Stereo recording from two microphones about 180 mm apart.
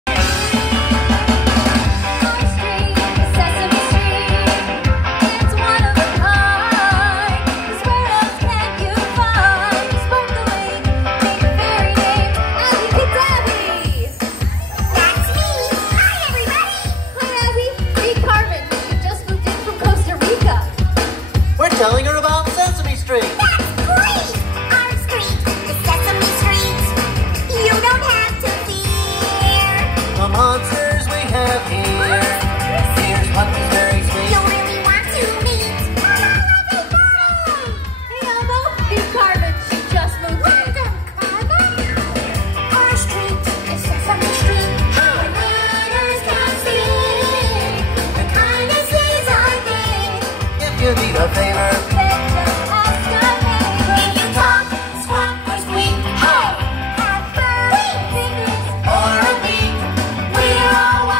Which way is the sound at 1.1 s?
5° right (ahead or behind).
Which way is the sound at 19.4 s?
25° right (ahead or behind).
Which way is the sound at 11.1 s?
10° right (ahead or behind).